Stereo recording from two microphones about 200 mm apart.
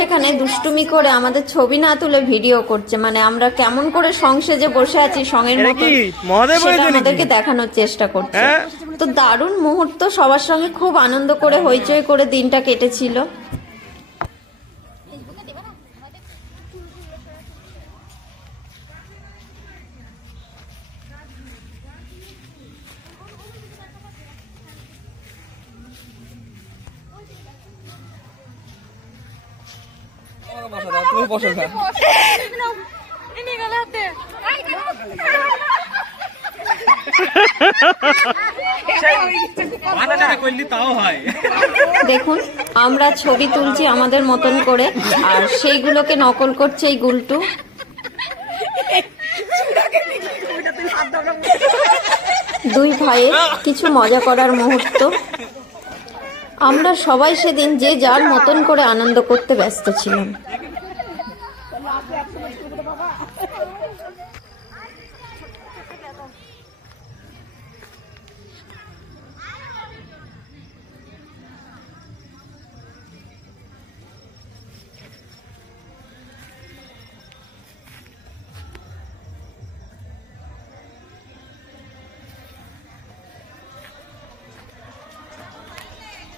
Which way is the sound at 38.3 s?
55° right (ahead or behind).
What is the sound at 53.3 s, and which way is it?
Speech, centre (ahead or behind).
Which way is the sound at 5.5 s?
10° left (ahead or behind).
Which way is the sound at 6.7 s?
20° left (ahead or behind).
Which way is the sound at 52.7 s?
20° left (ahead or behind).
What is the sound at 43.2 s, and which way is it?
A woman's voice, 30° left (ahead or behind).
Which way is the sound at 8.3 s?
10° left (ahead or behind).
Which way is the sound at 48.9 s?
50° right (ahead or behind).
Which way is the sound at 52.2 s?
40° right (ahead or behind).